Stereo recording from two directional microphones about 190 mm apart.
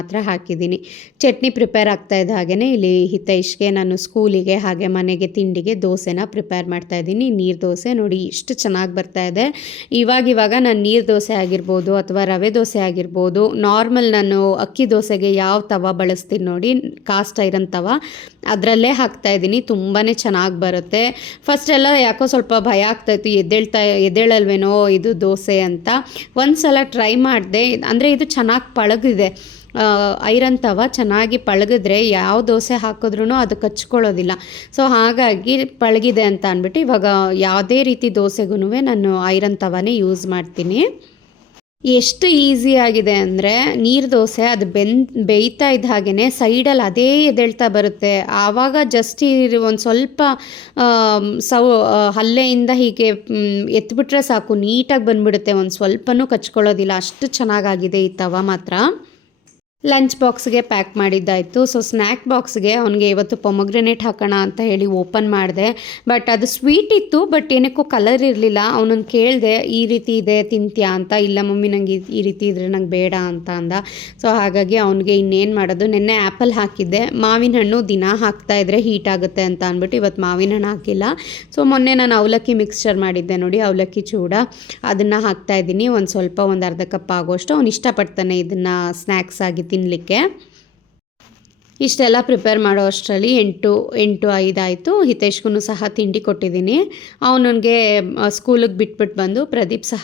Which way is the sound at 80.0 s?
30° left (ahead or behind).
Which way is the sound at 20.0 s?
25° left (ahead or behind).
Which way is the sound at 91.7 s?
25° left (ahead or behind).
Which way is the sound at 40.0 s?
25° left (ahead or behind).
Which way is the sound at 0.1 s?
35° left (ahead or behind).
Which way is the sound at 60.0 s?
30° left (ahead or behind).